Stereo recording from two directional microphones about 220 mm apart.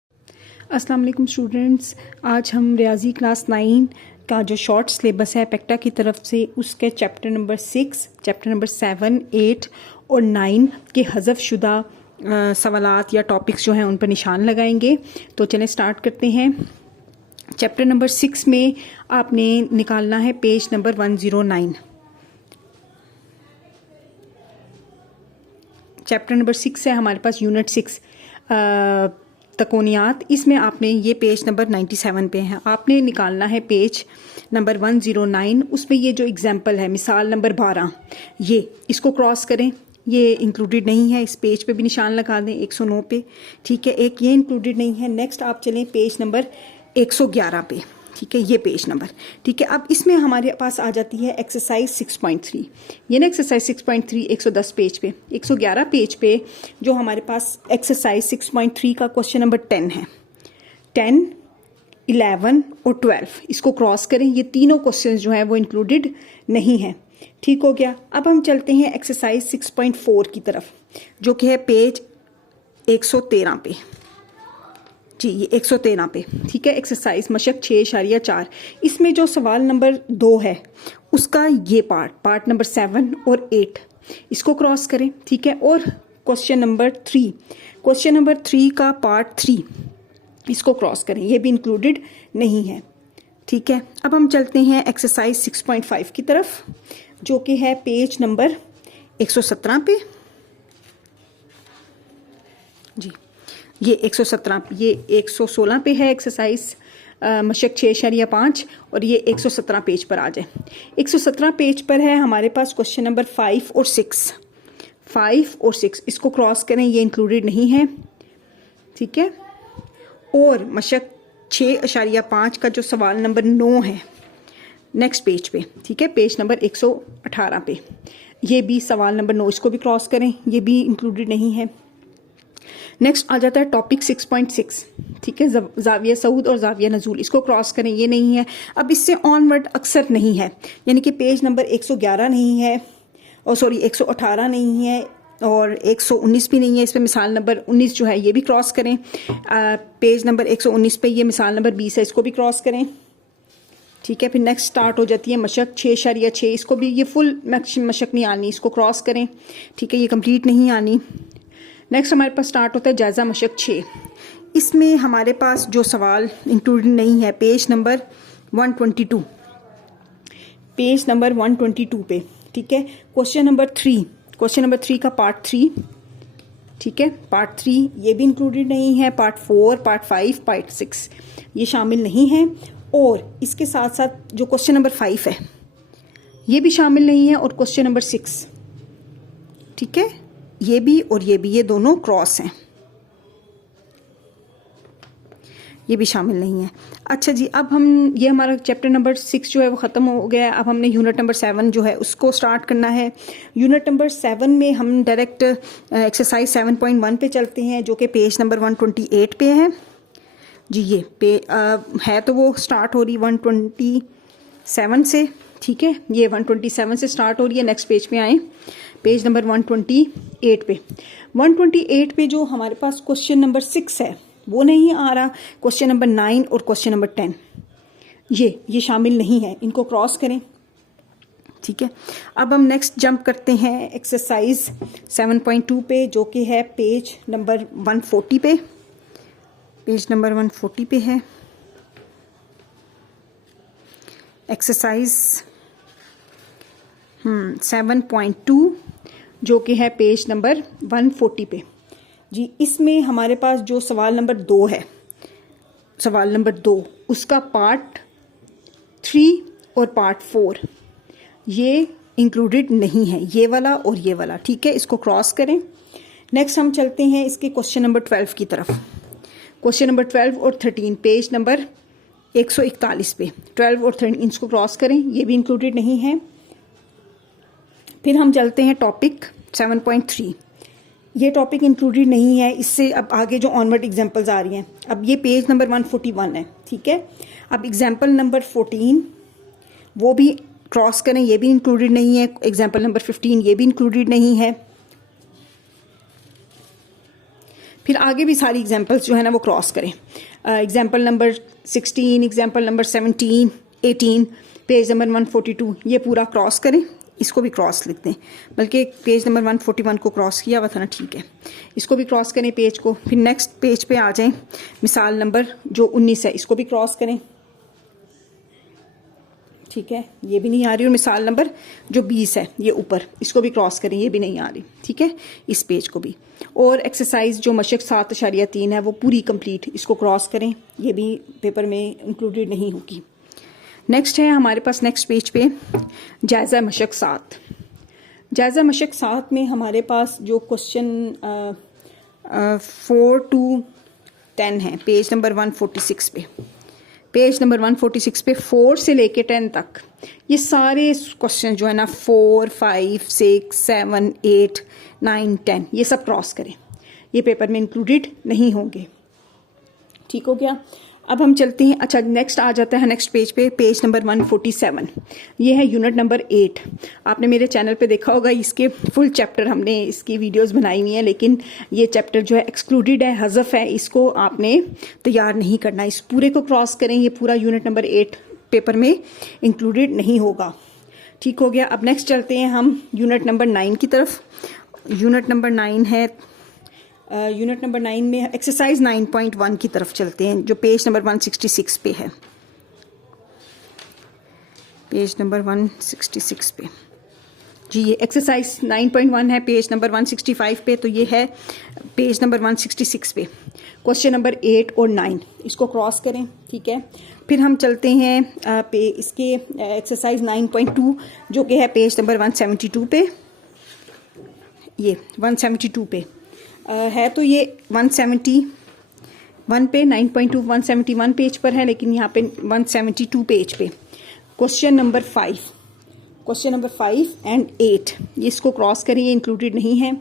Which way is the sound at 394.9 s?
50° left (ahead or behind).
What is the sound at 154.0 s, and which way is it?
Speech, 40° left (ahead or behind).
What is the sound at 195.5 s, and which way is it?
Speech, 45° left (ahead or behind).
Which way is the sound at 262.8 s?
40° left (ahead or behind).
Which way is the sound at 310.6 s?
45° left (ahead or behind).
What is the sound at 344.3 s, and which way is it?
Speech, 35° left (ahead or behind).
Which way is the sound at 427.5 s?
35° left (ahead or behind).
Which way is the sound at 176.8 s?
35° left (ahead or behind).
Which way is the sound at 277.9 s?
30° left (ahead or behind).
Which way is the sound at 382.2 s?
35° left (ahead or behind).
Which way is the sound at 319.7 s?
30° left (ahead or behind).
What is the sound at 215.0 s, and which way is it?
A woman's voice, 45° left (ahead or behind).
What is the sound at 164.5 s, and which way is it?
Speech, 50° left (ahead or behind).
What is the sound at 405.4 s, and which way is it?
Speech, 20° left (ahead or behind).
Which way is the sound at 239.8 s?
50° left (ahead or behind).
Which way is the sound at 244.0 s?
50° left (ahead or behind).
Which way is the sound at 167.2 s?
45° left (ahead or behind).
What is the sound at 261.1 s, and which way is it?
Speech, 35° left (ahead or behind).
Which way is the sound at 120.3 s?
40° left (ahead or behind).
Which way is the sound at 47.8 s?
50° left (ahead or behind).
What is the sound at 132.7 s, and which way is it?
Speech, 40° left (ahead or behind).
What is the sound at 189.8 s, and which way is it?
A woman's voice, 40° left (ahead or behind).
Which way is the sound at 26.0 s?
40° left (ahead or behind).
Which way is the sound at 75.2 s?
50° left (ahead or behind).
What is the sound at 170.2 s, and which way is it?
A woman's voice, 35° left (ahead or behind).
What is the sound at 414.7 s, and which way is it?
A woman's voice, 40° left (ahead or behind).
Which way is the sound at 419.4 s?
45° left (ahead or behind).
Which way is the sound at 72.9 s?
55° left (ahead or behind).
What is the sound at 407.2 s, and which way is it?
A woman's voice, 40° left (ahead or behind).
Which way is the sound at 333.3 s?
45° left (ahead or behind).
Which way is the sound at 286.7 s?
30° left (ahead or behind).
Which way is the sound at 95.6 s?
40° left (ahead or behind).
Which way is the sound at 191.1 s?
45° left (ahead or behind).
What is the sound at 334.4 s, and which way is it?
A woman's voice, 40° left (ahead or behind).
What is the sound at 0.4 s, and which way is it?
A woman's voice, 35° left (ahead or behind).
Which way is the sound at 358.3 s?
35° left (ahead or behind).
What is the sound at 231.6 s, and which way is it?
A woman's voice, 50° left (ahead or behind).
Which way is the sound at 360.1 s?
25° left (ahead or behind).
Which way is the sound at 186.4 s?
40° left (ahead or behind).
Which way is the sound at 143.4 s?
35° left (ahead or behind).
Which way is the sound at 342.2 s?
45° left (ahead or behind).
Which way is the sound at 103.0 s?
55° left (ahead or behind).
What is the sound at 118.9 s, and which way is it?
Speech, 40° left (ahead or behind).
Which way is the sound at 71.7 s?
50° left (ahead or behind).